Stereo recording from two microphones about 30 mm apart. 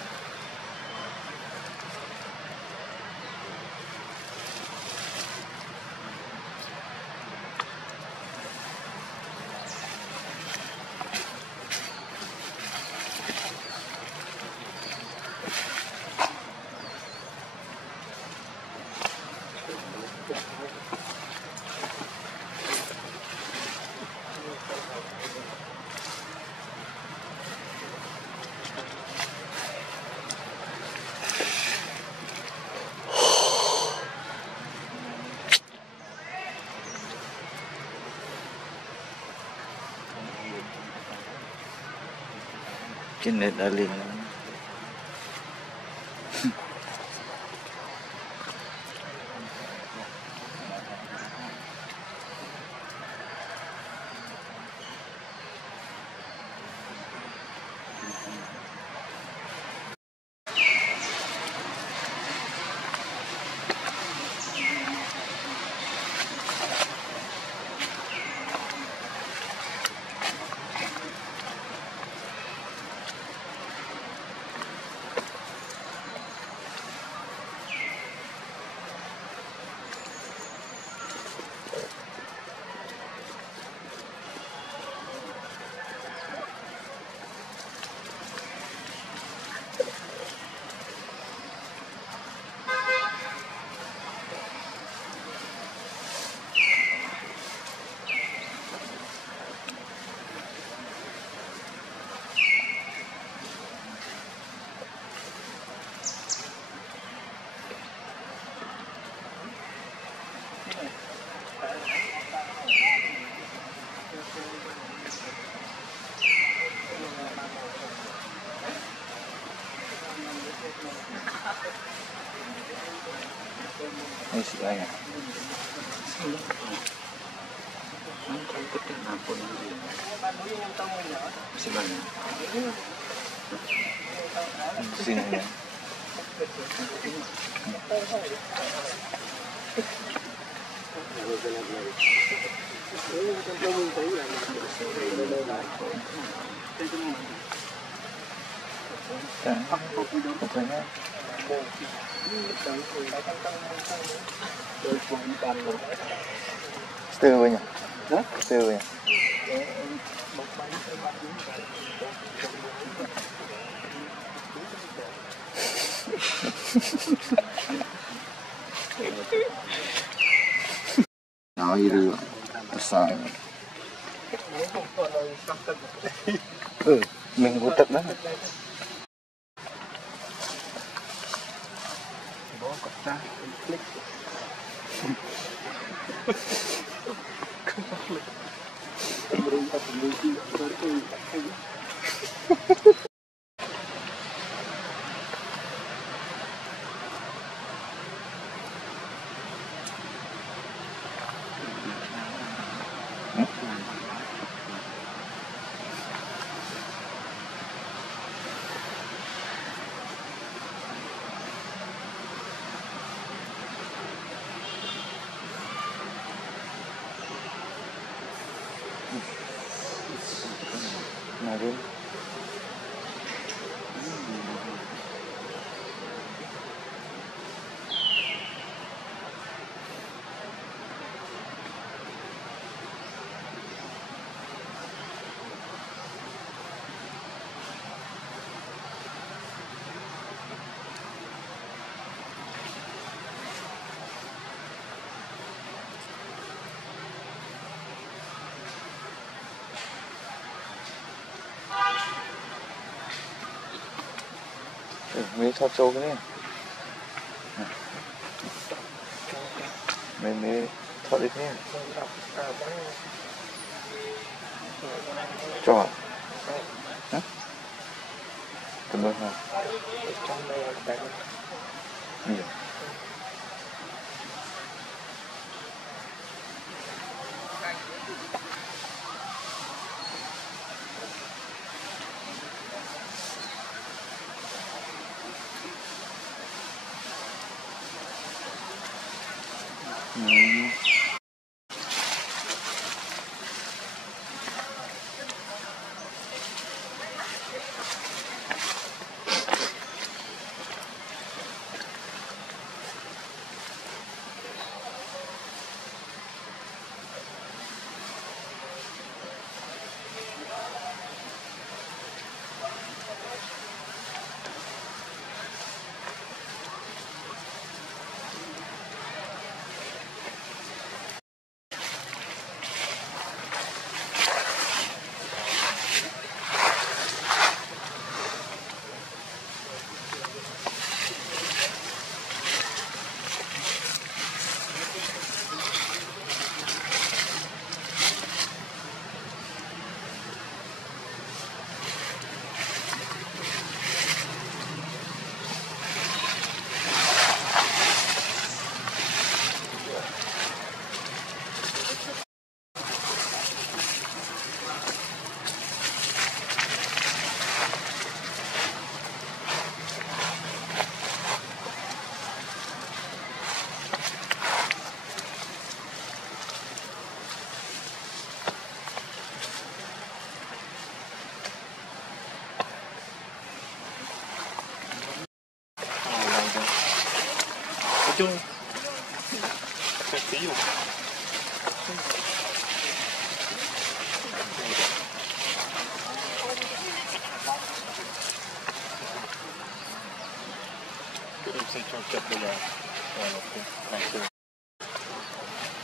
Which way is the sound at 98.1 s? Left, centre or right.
Centre.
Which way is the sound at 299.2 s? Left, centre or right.
Centre.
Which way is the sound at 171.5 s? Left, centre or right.
Left.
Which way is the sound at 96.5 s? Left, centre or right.
Centre.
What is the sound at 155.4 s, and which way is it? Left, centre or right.
Speech, centre.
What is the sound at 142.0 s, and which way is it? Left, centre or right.
Speech, centre.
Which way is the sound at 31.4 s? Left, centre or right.
Right.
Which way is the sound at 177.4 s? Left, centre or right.
Centre.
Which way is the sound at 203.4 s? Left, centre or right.
Centre.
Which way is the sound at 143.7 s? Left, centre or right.
Centre.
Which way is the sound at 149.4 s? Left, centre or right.
Centre.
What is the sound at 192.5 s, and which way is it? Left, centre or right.
Speech, centre.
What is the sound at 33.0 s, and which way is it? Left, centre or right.
Snort, centre.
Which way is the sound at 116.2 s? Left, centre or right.
Centre.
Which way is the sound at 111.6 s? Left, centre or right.
Centre.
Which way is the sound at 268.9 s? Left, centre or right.
Centre.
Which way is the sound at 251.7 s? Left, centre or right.
Centre.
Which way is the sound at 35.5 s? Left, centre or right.
Centre.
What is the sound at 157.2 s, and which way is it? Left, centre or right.
Speech, centre.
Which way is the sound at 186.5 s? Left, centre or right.
Left.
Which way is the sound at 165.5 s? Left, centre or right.
Centre.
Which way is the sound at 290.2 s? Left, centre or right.
Centre.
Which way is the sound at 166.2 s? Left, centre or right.
Centre.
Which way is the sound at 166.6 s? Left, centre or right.
Centre.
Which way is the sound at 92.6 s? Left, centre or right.
Centre.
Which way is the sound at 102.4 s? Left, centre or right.
Centre.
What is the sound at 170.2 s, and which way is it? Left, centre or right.
Bird, centre.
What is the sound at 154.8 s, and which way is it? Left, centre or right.
Speech, centre.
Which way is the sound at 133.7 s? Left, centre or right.
Centre.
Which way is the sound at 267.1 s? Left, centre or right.
Centre.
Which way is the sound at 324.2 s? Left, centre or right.
Right.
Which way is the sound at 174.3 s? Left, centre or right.
Centre.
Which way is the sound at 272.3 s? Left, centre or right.
Centre.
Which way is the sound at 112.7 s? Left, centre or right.
Centre.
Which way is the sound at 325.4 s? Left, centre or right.
Right.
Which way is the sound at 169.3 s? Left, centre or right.
Centre.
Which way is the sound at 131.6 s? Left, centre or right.
Right.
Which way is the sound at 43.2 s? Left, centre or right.
Centre.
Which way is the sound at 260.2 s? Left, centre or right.
Centre.